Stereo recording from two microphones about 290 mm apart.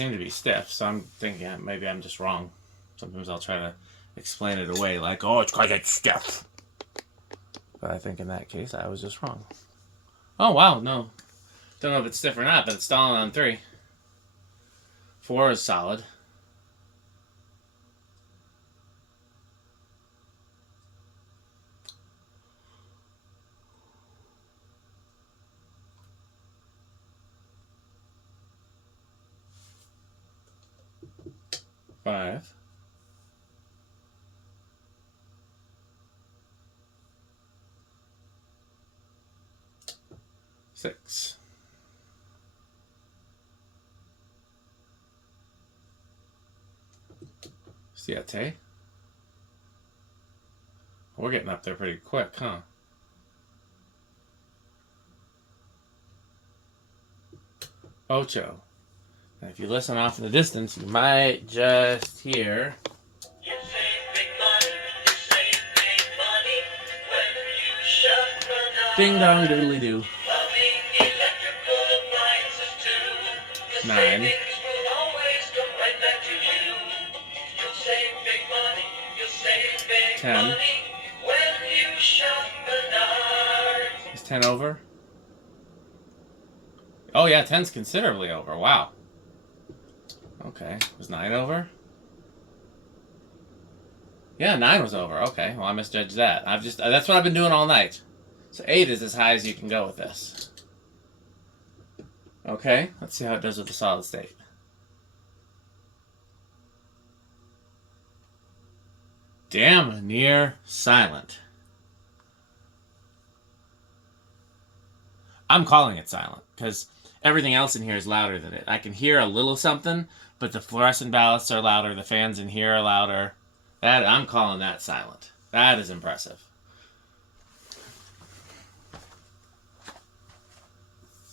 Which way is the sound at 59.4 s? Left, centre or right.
Right.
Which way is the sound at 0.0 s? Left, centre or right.
Right.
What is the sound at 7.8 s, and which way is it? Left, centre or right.
Speech, centre.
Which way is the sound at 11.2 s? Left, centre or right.
Centre.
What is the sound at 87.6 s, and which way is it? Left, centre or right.
Speech, right.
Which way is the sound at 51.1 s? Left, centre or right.
Right.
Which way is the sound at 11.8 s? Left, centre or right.
Right.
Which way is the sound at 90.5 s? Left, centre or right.
Right.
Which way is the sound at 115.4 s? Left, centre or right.
Centre.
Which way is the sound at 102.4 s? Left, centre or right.
Right.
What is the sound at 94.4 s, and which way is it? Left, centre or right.
Speech, right.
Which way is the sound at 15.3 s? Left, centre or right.
Right.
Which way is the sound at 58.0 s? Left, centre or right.
Right.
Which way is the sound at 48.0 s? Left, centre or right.
Right.